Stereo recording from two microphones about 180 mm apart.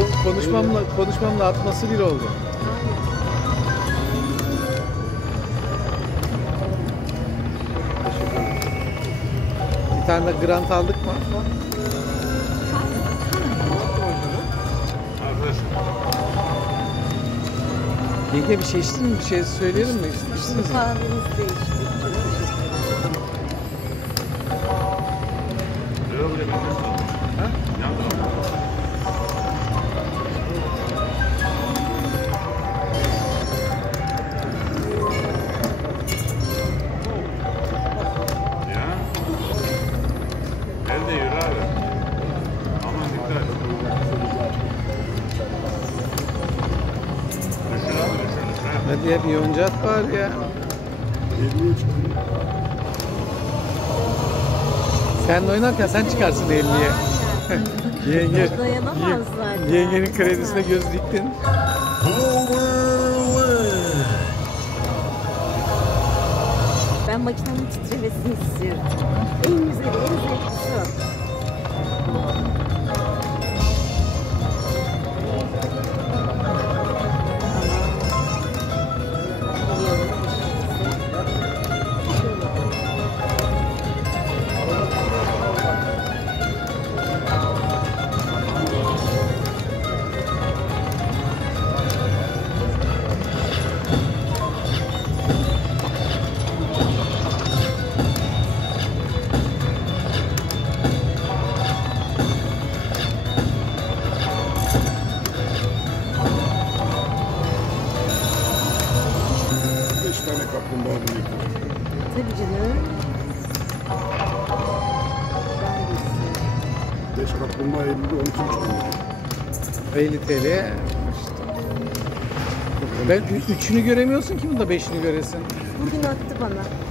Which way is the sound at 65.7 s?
25° left (ahead or behind).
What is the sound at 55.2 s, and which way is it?
Speech, centre (ahead or behind).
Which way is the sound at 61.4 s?
25° left (ahead or behind).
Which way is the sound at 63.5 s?
25° left (ahead or behind).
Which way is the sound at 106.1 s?
30° left (ahead or behind).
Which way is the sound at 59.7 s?
Centre (ahead or behind).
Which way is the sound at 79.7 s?
25° left (ahead or behind).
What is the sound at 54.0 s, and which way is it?
Train, 30° left (ahead or behind).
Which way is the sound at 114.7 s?
25° left (ahead or behind).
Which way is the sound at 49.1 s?
Centre (ahead or behind).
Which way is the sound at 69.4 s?
25° left (ahead or behind).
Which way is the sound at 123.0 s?
5° right (ahead or behind).